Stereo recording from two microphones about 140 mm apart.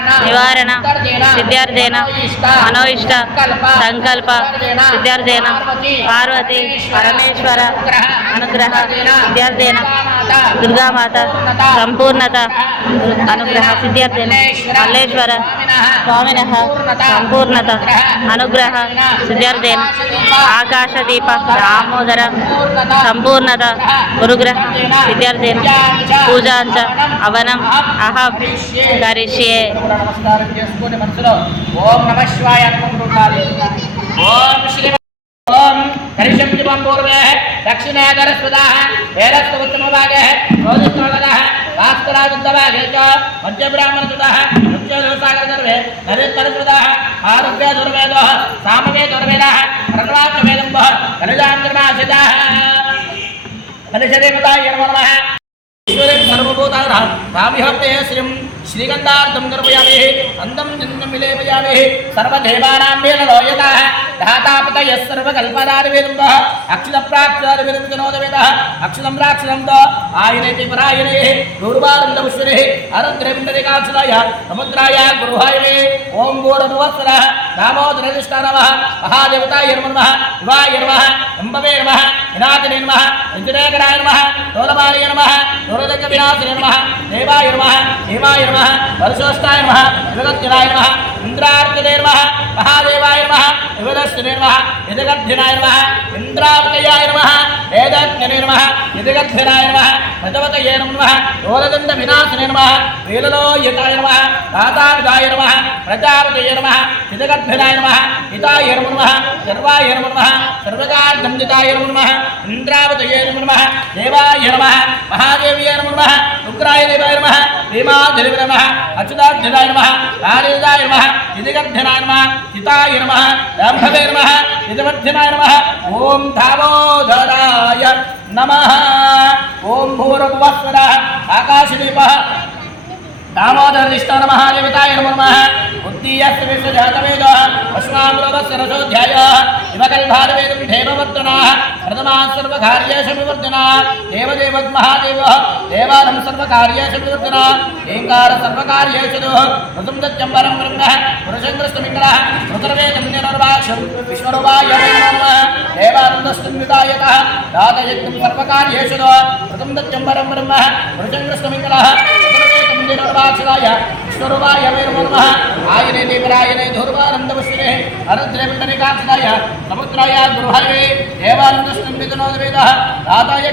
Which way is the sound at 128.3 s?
10° right (ahead or behind).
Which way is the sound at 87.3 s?
15° right (ahead or behind).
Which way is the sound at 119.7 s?
5° right (ahead or behind).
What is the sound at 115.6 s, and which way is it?
A man's voice, 5° left (ahead or behind).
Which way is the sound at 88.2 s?
15° right (ahead or behind).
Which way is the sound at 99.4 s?
10° right (ahead or behind).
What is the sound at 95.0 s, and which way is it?
A man's voice, 10° right (ahead or behind).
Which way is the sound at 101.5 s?
5° right (ahead or behind).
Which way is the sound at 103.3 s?
15° right (ahead or behind).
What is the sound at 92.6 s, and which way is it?
A man's voice, 10° right (ahead or behind).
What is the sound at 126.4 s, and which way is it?
Speech, 20° right (ahead or behind).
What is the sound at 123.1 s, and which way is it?
A man's voice, centre (ahead or behind).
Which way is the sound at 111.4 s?
35° right (ahead or behind).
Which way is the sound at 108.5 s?
10° right (ahead or behind).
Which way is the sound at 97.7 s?
Centre (ahead or behind).